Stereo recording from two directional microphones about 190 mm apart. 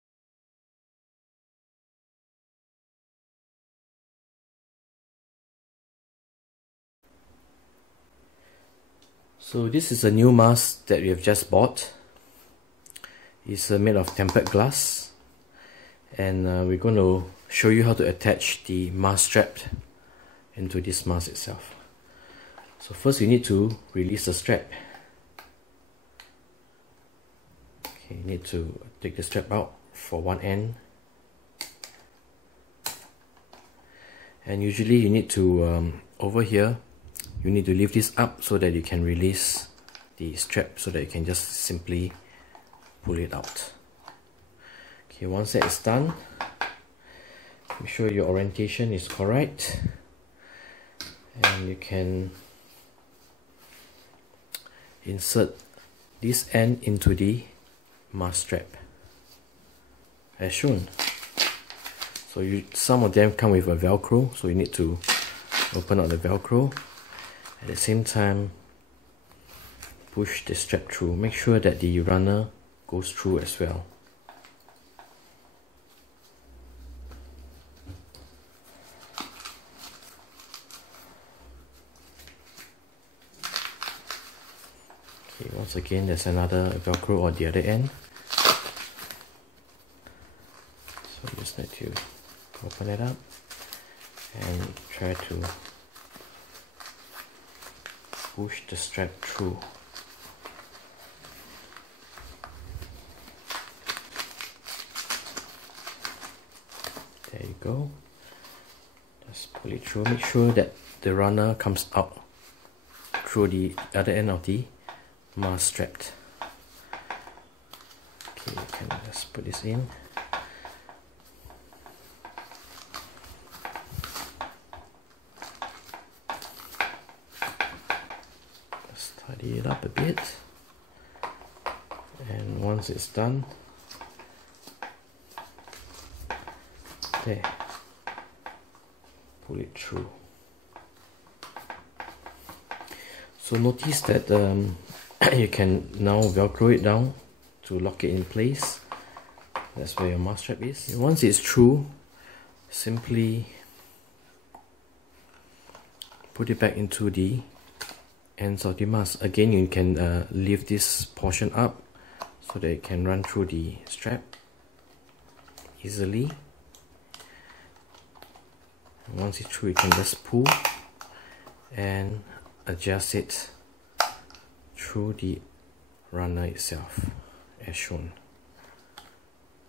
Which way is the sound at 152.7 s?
50° left (ahead or behind).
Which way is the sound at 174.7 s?
55° left (ahead or behind).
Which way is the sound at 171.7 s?
50° left (ahead or behind).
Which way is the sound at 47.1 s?
50° left (ahead or behind).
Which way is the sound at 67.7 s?
55° left (ahead or behind).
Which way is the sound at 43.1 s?
50° left (ahead or behind).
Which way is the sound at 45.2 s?
50° left (ahead or behind).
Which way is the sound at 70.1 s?
50° left (ahead or behind).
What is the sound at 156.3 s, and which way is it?
Speech, 50° left (ahead or behind).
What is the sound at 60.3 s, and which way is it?
Speech, 50° left (ahead or behind).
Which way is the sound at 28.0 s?
50° left (ahead or behind).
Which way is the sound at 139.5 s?
45° left (ahead or behind).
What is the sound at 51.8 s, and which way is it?
Speech, 45° left (ahead or behind).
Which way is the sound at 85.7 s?
45° left (ahead or behind).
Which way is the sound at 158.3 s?
50° left (ahead or behind).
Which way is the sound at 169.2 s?
55° left (ahead or behind).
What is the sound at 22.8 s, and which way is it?
Speech, 50° left (ahead or behind).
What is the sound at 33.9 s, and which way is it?
Speech, 50° left (ahead or behind).